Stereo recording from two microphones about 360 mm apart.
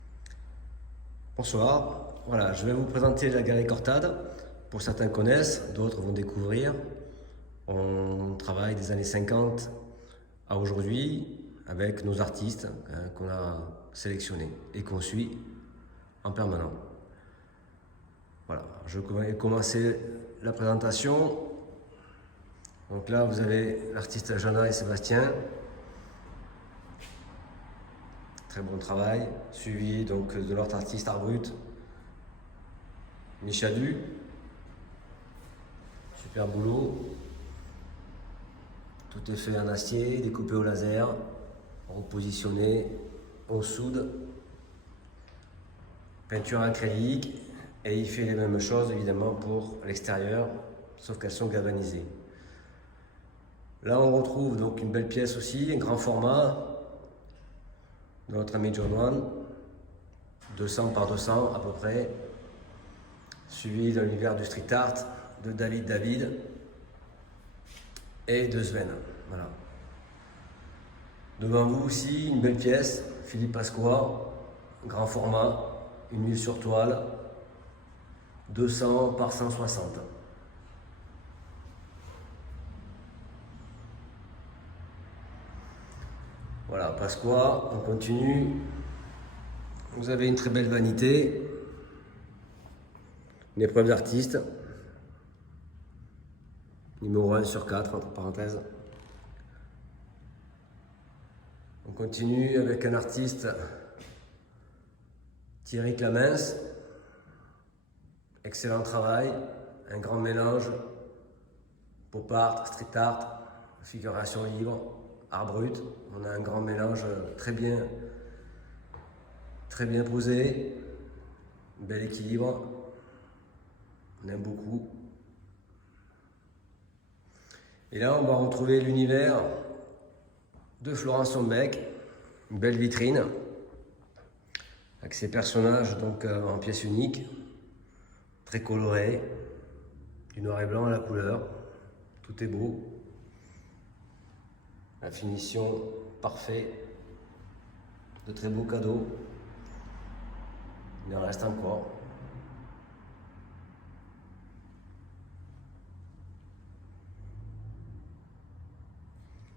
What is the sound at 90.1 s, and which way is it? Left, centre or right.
A man's voice, centre.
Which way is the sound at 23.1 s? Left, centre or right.
Centre.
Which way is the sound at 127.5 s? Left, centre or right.
Centre.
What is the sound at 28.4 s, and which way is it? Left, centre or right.
A man's voice, centre.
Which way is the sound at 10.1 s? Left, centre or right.
Centre.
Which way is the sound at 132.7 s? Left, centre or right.
Right.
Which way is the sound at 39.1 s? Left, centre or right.
Centre.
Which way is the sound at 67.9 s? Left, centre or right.
Centre.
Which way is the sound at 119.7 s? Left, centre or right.
Centre.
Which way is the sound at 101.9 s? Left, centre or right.
Centre.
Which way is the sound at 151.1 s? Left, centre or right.
Centre.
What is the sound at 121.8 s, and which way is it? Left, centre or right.
A man's voice, centre.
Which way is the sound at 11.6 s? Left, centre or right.
Centre.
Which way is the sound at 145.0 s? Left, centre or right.
Centre.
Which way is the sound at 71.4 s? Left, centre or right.
Centre.